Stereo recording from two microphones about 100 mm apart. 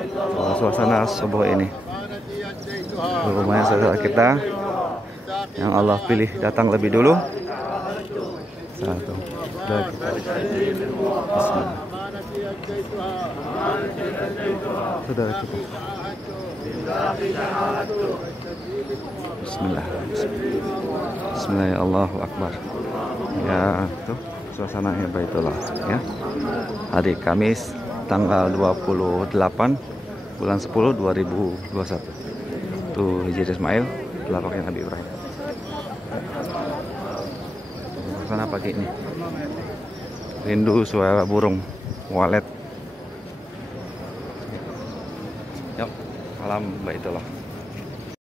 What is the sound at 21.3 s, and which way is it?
Speech, centre (ahead or behind).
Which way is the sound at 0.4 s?
10° left (ahead or behind).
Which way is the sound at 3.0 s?
5° left (ahead or behind).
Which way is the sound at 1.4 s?
15° right (ahead or behind).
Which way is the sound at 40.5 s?
5° left (ahead or behind).